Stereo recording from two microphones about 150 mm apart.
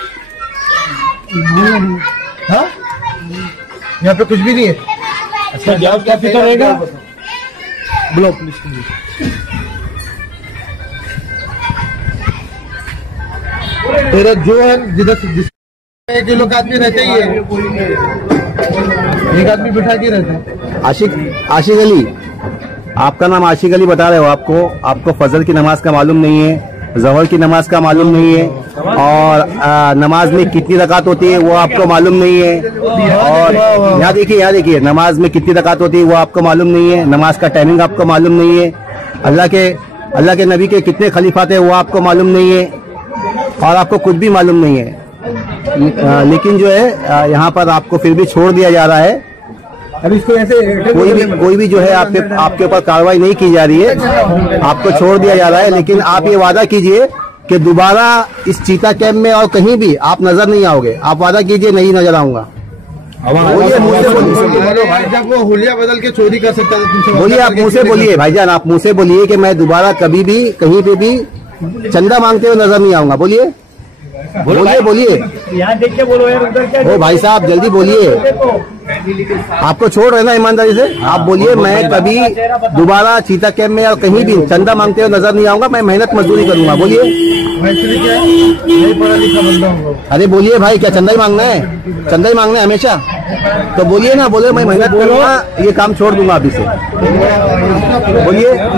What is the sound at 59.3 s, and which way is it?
Speech, 25° right (ahead or behind).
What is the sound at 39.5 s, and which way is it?
Speech, 15° right (ahead or behind).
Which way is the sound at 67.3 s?
10° right (ahead or behind).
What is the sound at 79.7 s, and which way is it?
A man's voice, 15° right (ahead or behind).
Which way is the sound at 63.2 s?
55° right (ahead or behind).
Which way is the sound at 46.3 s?
15° right (ahead or behind).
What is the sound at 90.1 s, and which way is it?
A man's voice, 30° right (ahead or behind).